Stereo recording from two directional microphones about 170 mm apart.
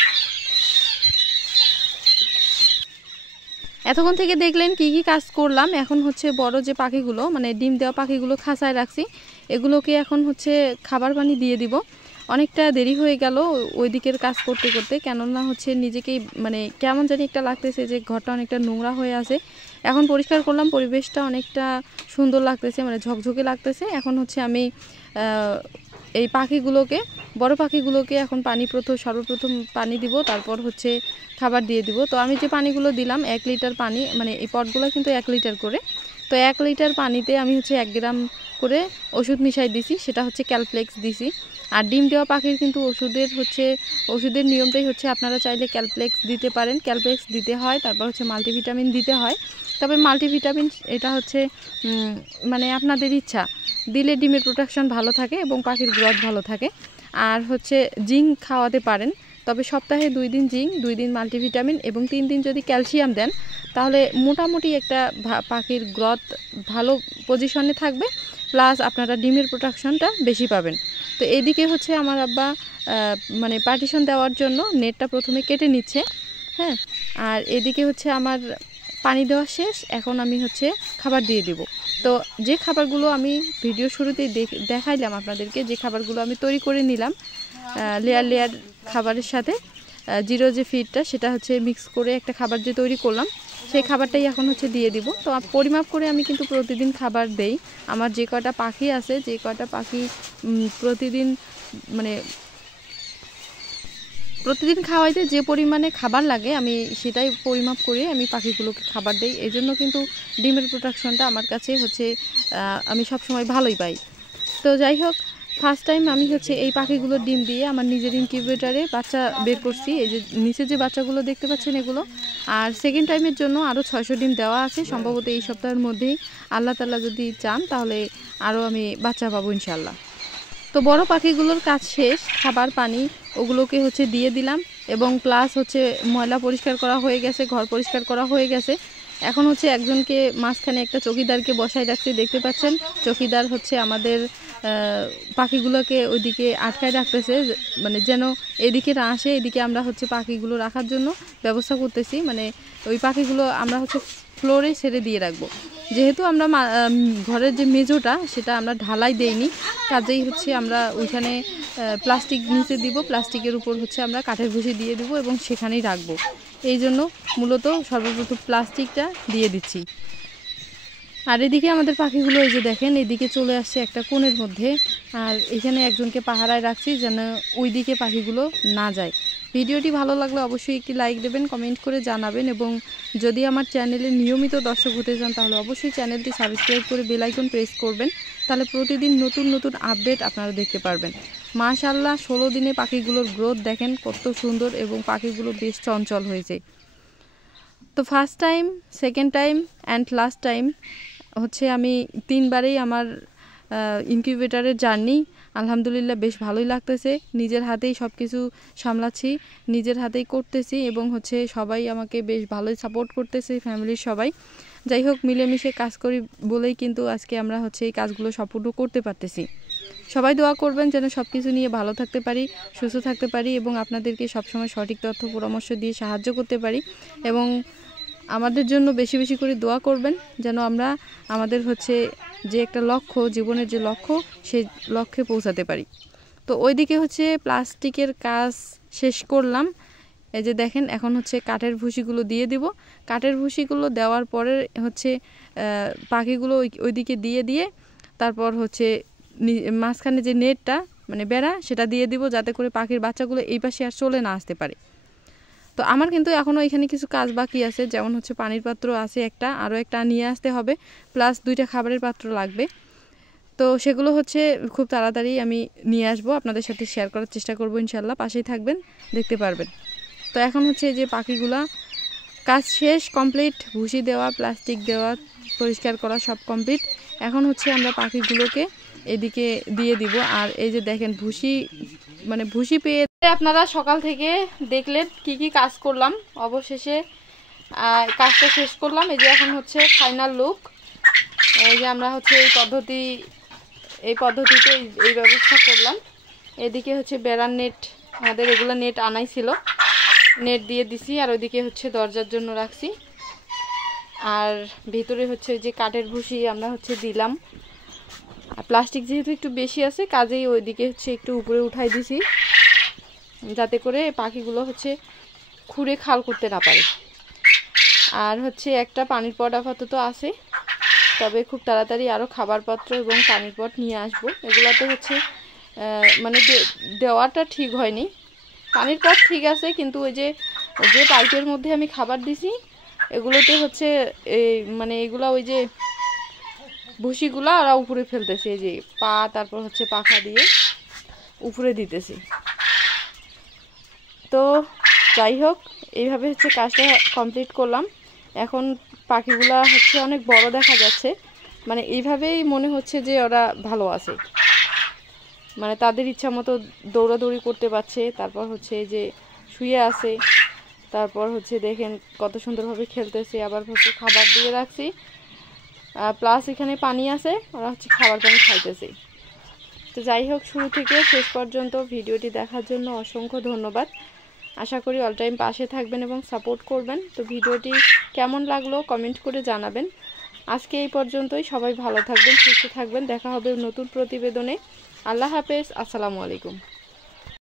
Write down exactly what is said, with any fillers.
এতক্ষণ থেকে দেখলেন কি কি কাজ করলাম। এখন হচ্ছে বড় যে পাখিগুলো মানে ডিম দেওয়া পাখিগুলো খাঁচায় রাখছি, এগুলোকে এখন হচ্ছে খাবার পানি দিয়ে দিব। অনেকটা দেরি হয়ে গেল ওই দিকের কাজ করতে করতে, কেননা হচ্ছে নিজেকেই মানে কেমন জানি একটা লাগতেছে যে ঘরটা অনেকটা নোংরা হয়ে আছে। এখন পরিষ্কার করলাম, পরিবেশটা অনেকটা সুন্দর লাগতেছে, মানে ঝকঝকে লাগতেছে। এখন হচ্ছে আমি এই পাখিগুলোকে বড় পাখিগুলোকে এখন পানি প্রথম সর্বপ্রথম পানি দিব, তারপর হচ্ছে খাবার দিয়ে দিব। তো আমি যে পানিগুলো দিলাম এক লিটার পানি, মানে এই পটগুলো কিন্তু এক লিটার করে, তো এক লিটার পানিতে আমি হচ্ছে এক গ্রাম করে ওষুধ মিশাই দিছি, সেটা হচ্ছে ক্যালপ্লেক্স দিছি। আর ডিম দেওয়া পাখির কিন্তু ওষুধের হচ্ছে ওষুধের নিয়মটাই হচ্ছে আপনারা চাইলে ক্যালপ্লেক্স দিতে পারেন, ক্যালপ্লেক্স দিতে হয়, তারপর হচ্ছে মাল্টিভিটামিন দিতে হয়। তবে মাল্টিভিটামিন এটা হচ্ছে মানে আপনাদের ইচ্ছা, দিলে ডিমের প্রোডাকশন ভালো থাকে এবং পাখির গ্রোথ ভালো থাকে। আর হচ্ছে জিঙ্ক খাওয়াতে পারেন, তবে সপ্তাহে দুই দিন জিঙ্ক, দুই দিন মাল্টিভিটামিন এবং তিন দিন যদি ক্যালসিয়াম দেন তাহলে মোটামুটি একটা পাখির গ্রোথ ভালো পজিশনে থাকবে, প্লাস আপনারা ডিমের প্রোডাকশনটা বেশি পাবেন। তো এদিকে হচ্ছে আমার আব্বা মানে পার্টিশন দেওয়ার জন্য নেটটা প্রথমে কেটে নিচ্ছে, হ্যাঁ। আর এদিকে হচ্ছে আমার পানি দেওয়া শেষ, এখন আমি হচ্ছে খাবার দিয়ে দিব। তো যে খাবারগুলো আমি ভিডিও শুরুতেই দেখাইলাম আপনাদেরকে, যে খাবারগুলো আমি তৈরি করে নিলাম লেয়ার লেয়ার খাবারের সাথে জিরো যে ফিডটা সেটা হচ্ছে মিক্স করে একটা খাবার যে তৈরি করলাম, সেই খাবারটাই এখন হচ্ছে দিয়ে দিব। তো পরিমাপ করে আমি কিন্তু প্রতিদিন খাবার দেই। আমার যে কটা পাখি আছে, যে কটা পাখি প্রতিদিন মানে প্রতিদিন খাওয়াইতে যে পরিমাণে খাবার লাগে আমি সেটাই পরিমাপ করে আমি পাখিগুলোকে খাবার দেই। এই জন্য কিন্তু ডিমের প্রোডাকশনটা আমার কাছে হচ্ছে আমি সবসময় ভালোই পাই। তো যাই হোক, ফার্স্ট টাইম আমি হচ্ছে এই পাখিগুলোর ডিম দিয়ে আমার নিজের ইনকিউবেটারে বাচ্চা বের করছি। এই যে নিচে যে বাচ্চাগুলো দেখতে পাচ্ছেন এগুলো। আর সেকেন্ড টাইমের জন্য আরও ছয়শো ডিম দেওয়া আছে, সম্ভবত এই সপ্তাহের মধ্যেই আল্লাহ তাআলা যদি চান তাহলে আরও আমি বাচ্চা পাবো ইনশাল্লাহ। তো বড় পাখিগুলোর কাজ শেষ, খাবার পানি ওগুলোকে হচ্ছে দিয়ে দিলাম এবং প্লাস হচ্ছে ময়লা পরিষ্কার করা হয়ে গেছে, ঘর পরিষ্কার করা হয়ে গেছে। এখন হচ্ছে একজনকে মাঝখানে একটা চকিদারকে বসাই রাখছি, দেখতে পাচ্ছেন। চকিদার হচ্ছে আমাদের পাখিগুলোকে ওইদিকে আটকায় রাখতেছে, মানে যেন এদিকে না আসে, এদিকে আমরা হচ্ছে পাখিগুলো রাখার জন্য ব্যবস্থা করতেছি। মানে ওই পাখিগুলো আমরা হচ্ছে ফ্লোরে ছেড়ে দিয়ে রাখবো, যেহেতু আমরা ঘরের যে মেঝোটা সেটা আমরা ঢালাই দেইনি, কাজেই হচ্ছে আমরা ওইখানে প্লাস্টিক নিচে দিব, প্লাস্টিকের উপর হচ্ছে আমরা কাঠের ভুসি দিয়ে দিব এবং সেখানেই রাখবো। এই জন্য মূলত সর্বপ্রথম প্লাস্টিকটা দিয়ে দিচ্ছি। আর এদিকে আমাদের পাখিগুলো এই যে দেখেন এদিকে চলে আসছে একটা কোণের মধ্যে, আর এখানে একজনকে পাহারায় রাখছি যেন ওই দিকে পাখিগুলো না যায়। ভিডিওটি ভালো লাগলে অবশ্যই একটি লাইক দেবেন, কমেন্ট করে জানাবেন এবং যদি আমার চ্যানেলে নিয়মিত দর্শক হতে চান তাহলে অবশ্যই চ্যানেলটি সাবস্ক্রাইব করে বেল আইকন প্রেস করবেন, তাহলে প্রতিদিন নতুন নতুন আপডেট আপনারা দেখতে পারবেন। মাশাআল্লাহ ষোলো দিনে পাখিগুলোর গ্রোথ দেখেন কত সুন্দর এবং পাখিগুলো বেশ চঞ্চল হয়েছে। তো first time, second time and last time হচ্ছে আমি তিনবারেই আমার ইনকিউবেটরের জার্নি আলহামদুলিল্লাহ বেশ ভালোই লাগতেছে। নিজের হাতেই সব কিছু সামলাচ্ছি, নিজের হাতেই করতেছি এবং হচ্ছে সবাই আমাকে বেশ ভালোই সাপোর্ট করতেছে, ফ্যামিলির সবাই। যাই হোক, মিলেমিশে কাজ করি বলেই কিন্তু আজকে আমরা হচ্ছে এই কাজগুলো সম্পূর্ণ করতে পারতেছি। সবাই দোয়া করবেন যেন সব কিছু নিয়ে ভালো থাকতে পারি, সুস্থ থাকতে পারি এবং আপনাদেরকে সবসময় সঠিক তথ্য পরামর্শ দিয়ে সাহায্য করতে পারি। এবং আমাদের জন্য বেশি বেশি করে দোয়া করবেন যেন আমরা আমাদের হচ্ছে যে একটা লক্ষ্য, জীবনের যে লক্ষ্য, সেই লক্ষ্যে পৌঁছাতে পারি। তো ওইদিকে হচ্ছে প্লাস্টিকের কাজ শেষ করলাম। এই যে দেখেন, এখন হচ্ছে কাঠের ভুসিগুলো দিয়ে দিব। কাঠের ভুসিগুলো দেওয়ার পরে হচ্ছে পাখিগুলো ওইদিকে দিয়ে দিয়ে তারপর হচ্ছে মাঝখানে যে নেটটা মানে বেড়া সেটা দিয়ে দিব, যাতে করে পাখির বাচ্চাগুলো এই পাশে আর চলে না আসতে পারে। তো আমার কিন্তু এখনও এখানে কিছু কাজ বাকি আছে, যেমন হচ্ছে পানির পাত্র আছে একটা, আরও একটা নিয়ে আসতে হবে, প্লাস দুইটা খাবারের পাত্র লাগবে। তো সেগুলো হচ্ছে খুব তাড়াতাড়ি আমি নিয়ে আসবো, আপনাদের সাথে শেয়ার করার চেষ্টা করবো ইনশাল্লাহ। পাশেই থাকবেন, দেখতে পারবেন। তো এখন হচ্ছে যে পাখিগুলা কাজ শেষ, কমপ্লিট, ভুসি দেওয়া, প্লাস্টিক দেওয়া, পরিষ্কার করা সব কমপ্লিট। এখন হচ্ছে আমরা পাখিগুলোকে এদিকে দিয়ে দিব। আর এই যে দেখেন ভুসি মানে ভুসি পেয়ে আপনারা সকাল থেকে দেখলেন কি কি কাজ করলাম। অবশেষে কাজটা শেষ করলাম। এই যে এখন হচ্ছে ফাইনাল লুক। এই যে আমরা হচ্ছে এই পদ্ধতি এই পদ্ধতিতে এই ব্যবস্থা করলাম। এদিকে হচ্ছে বেড়ার নেট, আমাদের এগুলো নেট আনাই ছিল, নেট দিয়ে দিছি। আর ওইদিকে হচ্ছে দরজার জন্য রাখছি। আর ভিতরে হচ্ছে যে কাঠের ভুসি আমরা হচ্ছে দিলাম। আর প্লাস্টিক যেহেতু একটু বেশি আছে, কাজেই ওইদিকে হচ্ছে একটু উপরে উঠাই দিছি, যাতে করে পাখিগুলো হচ্ছে খুঁড়ে খাল করতে না পারে। আর হচ্ছে একটা পানির পট আপাতত আছে, তবে খুব তাড়াতাড়ি আরও খাবার পাত্র এবং পানির পট নিয়ে আসবো। এগুলাতে হচ্ছে মানে দেওয়াটা ঠিক হয়নি। পানির পট ঠিক আছে, কিন্তু ওই যে যে পাইপের মধ্যে আমি খাবার দিছি এগুলোতে হচ্ছে এই মানে এগুলা ওই যে ভুসিগুলা ওরা উপরে ফেলতেছে, এই যে পা তারপর হচ্ছে পাখা দিয়ে উপরে দিতেছি। তো যাই হোক, এইভাবে হচ্ছে কাজটা কমপ্লিট করলাম। এখন পাখিগুলা হচ্ছে অনেক বড় দেখা যাচ্ছে, মানে এইভাবেই মনে হচ্ছে যে ওরা ভালো আছে, মানে তাদের ইচ্ছা মতো দৌড়াদৌড়ি করতে পারছে। তারপর হচ্ছে যে শুয়ে আছে, তারপর হচ্ছে দেখেন কত সুন্দরভাবে খেলতেছে। আবার হচ্ছে খাবার দিয়ে রাখছি, প্লাস এখানে পানি আছে, ওরা হচ্ছে খাবার পানি খাইতেছে। তো যাই হোক, শুরু থেকে শেষ পর্যন্ত ভিডিওটি দেখার জন্য অসংখ্য ধন্যবাদ। আশা করি অল টাইম পাশে থাকবেন এবং সাপোর্ট করবেন। তো ভিডিওটি কেমন লাগলো কমেন্ট করে জানাবেন। আজকে এই পর্যন্তই। সবাই ভালো থাকবেন, সুস্থ থাকবেন। দেখা হবে নতুন প্রতিবেদনে। আল্লাহ হাফেজ, আসসালামু আলাইকুম।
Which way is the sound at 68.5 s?
Centre (ahead or behind).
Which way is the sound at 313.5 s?
5° left (ahead or behind).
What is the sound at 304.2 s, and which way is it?
Speech, 5° left (ahead or behind).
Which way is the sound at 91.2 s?
Centre (ahead or behind).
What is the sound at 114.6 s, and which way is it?
Speech, centre (ahead or behind).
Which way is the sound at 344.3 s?
10° left (ahead or behind).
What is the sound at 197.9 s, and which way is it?
Speech, 5° right (ahead or behind).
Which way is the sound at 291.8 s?
5° left (ahead or behind).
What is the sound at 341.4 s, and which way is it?
Speech, 15° left (ahead or behind).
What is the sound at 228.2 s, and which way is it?
Speech, centre (ahead or behind).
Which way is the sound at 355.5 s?
5° left (ahead or behind).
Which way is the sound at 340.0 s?
65° left (ahead or behind).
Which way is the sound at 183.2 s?
5° right (ahead or behind).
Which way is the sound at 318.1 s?
5° left (ahead or behind).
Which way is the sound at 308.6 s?
10° left (ahead or behind).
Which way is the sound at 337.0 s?
5° left (ahead or behind).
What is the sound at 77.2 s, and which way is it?
Speech, 5° right (ahead or behind).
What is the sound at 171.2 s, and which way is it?
Speech, 10° right (ahead or behind).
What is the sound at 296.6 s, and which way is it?
Speech, 5° left (ahead or behind).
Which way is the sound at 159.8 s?
5° right (ahead or behind).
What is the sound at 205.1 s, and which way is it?
Speech, 5° right (ahead or behind).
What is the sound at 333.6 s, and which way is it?
Speech, 10° left (ahead or behind).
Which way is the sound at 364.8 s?
5° left (ahead or behind).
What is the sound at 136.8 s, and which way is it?
Speech, 5° right (ahead or behind).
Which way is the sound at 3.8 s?
5° right (ahead or behind).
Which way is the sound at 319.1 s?
Centre (ahead or behind).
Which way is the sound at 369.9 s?
10° left (ahead or behind).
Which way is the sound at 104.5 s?
Centre (ahead or behind).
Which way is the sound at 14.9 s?
5° right (ahead or behind).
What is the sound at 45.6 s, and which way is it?
Speech, centre (ahead or behind).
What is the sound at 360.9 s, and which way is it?
Speech, 10° left (ahead or behind).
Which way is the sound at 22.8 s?
5° right (ahead or behind).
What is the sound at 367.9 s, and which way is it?
Speech, 5° right (ahead or behind).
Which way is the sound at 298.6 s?
5° left (ahead or behind).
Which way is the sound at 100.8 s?
5° right (ahead or behind).